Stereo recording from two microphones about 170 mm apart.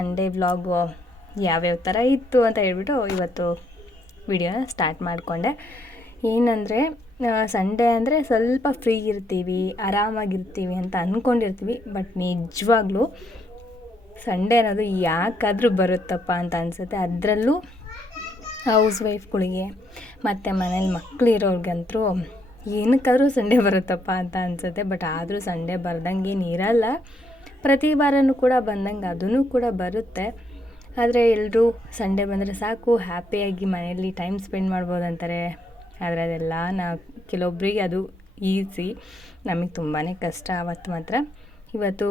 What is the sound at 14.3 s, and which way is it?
A woman's voice, 15° left (ahead or behind).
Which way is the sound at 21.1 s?
10° left (ahead or behind).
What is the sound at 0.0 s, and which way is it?
A woman's voice, 15° left (ahead or behind).